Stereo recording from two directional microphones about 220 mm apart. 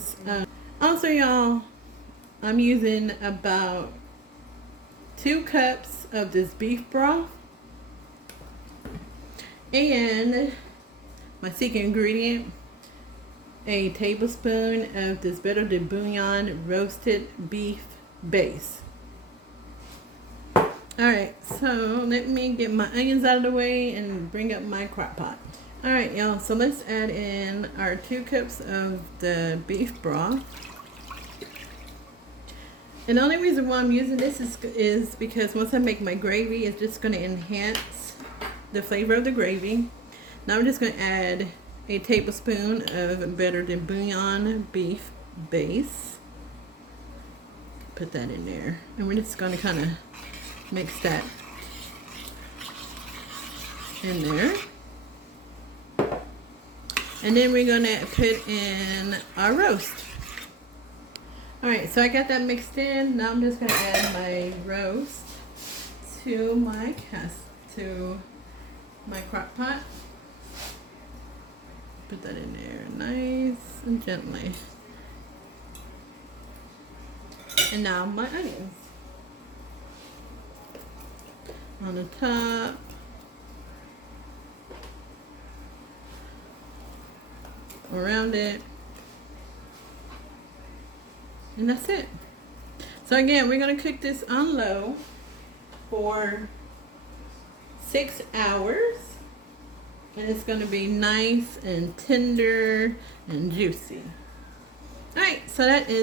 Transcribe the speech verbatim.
Uh, also, y'all, I'm using about two cups of this beef broth. And my secret ingredient, a tablespoon of this Beurre de Bouillon roasted beef base. Alright, so let me get my onions out of the way and bring up my crock pot. Alright, y'all, so let's add in our two cups of the beef broth. And the only reason why I'm using this is, is because once I make my gravy, it's just going to enhance the flavor of the gravy. Now I'm just going to add a tablespoon of Beurre de Bouillon beef base. Put that in there. And we're just going to kind of mix that in there. And then we're going to put in our roast. Alright, so I got that mixed in. Now I'm just going to add my roast to my cast to my crock pot. Put that in there nice and gently. And now my onions on the top. Around it. And that's it. So again, we're going to cook this on low for six hours. And it's going to be nice and tender and juicy. Alright, so that is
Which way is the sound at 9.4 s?
50° right (ahead or behind).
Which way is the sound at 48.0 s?
50° right (ahead or behind).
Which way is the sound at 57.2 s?
45° right (ahead or behind).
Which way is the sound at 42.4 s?
45° right (ahead or behind).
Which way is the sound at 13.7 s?
35° right (ahead or behind).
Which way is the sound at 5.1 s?
35° right (ahead or behind).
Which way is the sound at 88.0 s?
50° right (ahead or behind).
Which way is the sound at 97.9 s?
40° right (ahead or behind).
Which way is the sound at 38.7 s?
45° right (ahead or behind).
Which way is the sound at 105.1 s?
50° right (ahead or behind).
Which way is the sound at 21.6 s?
50° right (ahead or behind).